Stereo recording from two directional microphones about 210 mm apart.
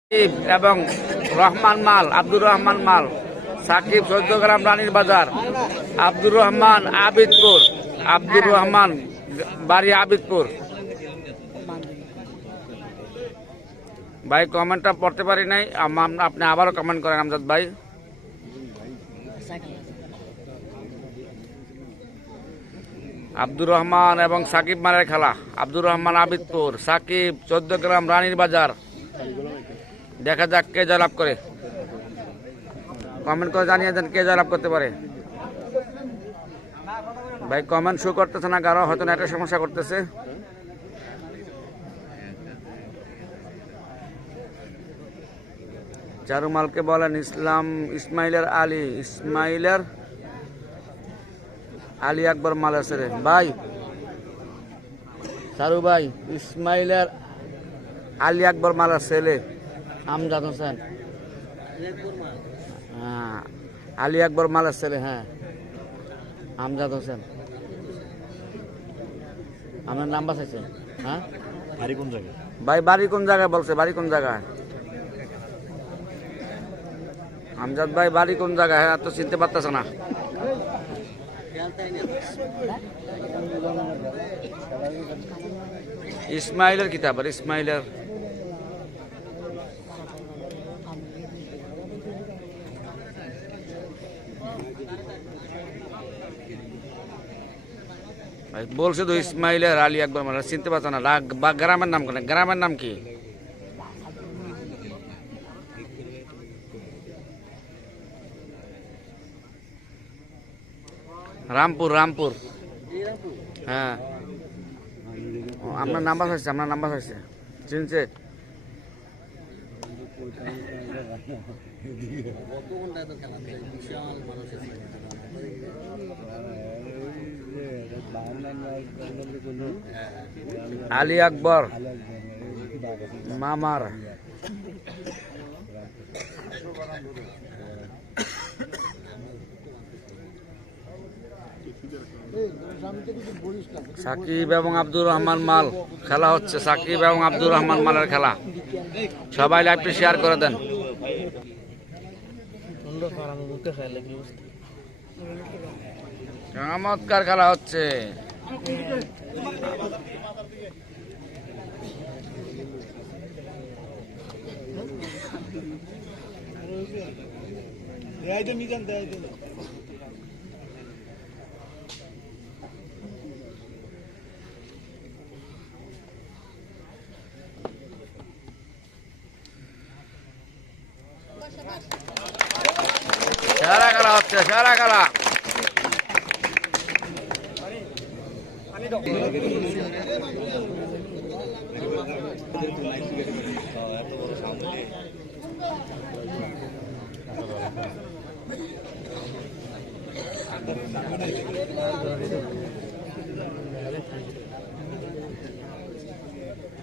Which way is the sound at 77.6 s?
10° right (ahead or behind).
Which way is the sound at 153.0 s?
25° left (ahead or behind).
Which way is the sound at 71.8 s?
40° right (ahead or behind).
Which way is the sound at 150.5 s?
35° left (ahead or behind).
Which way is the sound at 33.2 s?
5° right (ahead or behind).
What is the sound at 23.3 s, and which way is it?
A man's voice, 10° left (ahead or behind).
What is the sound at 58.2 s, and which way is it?
A man's voice, 15° right (ahead or behind).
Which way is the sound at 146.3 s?
Centre (ahead or behind).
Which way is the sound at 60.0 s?
25° right (ahead or behind).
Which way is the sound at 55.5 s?
25° right (ahead or behind).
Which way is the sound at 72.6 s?
15° right (ahead or behind).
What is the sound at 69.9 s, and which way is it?
A man's voice, 25° right (ahead or behind).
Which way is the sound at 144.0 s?
15° right (ahead or behind).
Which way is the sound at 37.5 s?
10° right (ahead or behind).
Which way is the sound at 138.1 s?
50° left (ahead or behind).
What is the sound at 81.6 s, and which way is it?
Speech, 50° right (ahead or behind).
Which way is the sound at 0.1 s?
10° left (ahead or behind).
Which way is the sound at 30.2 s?
5° left (ahead or behind).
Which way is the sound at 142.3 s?
25° left (ahead or behind).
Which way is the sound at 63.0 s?
20° right (ahead or behind).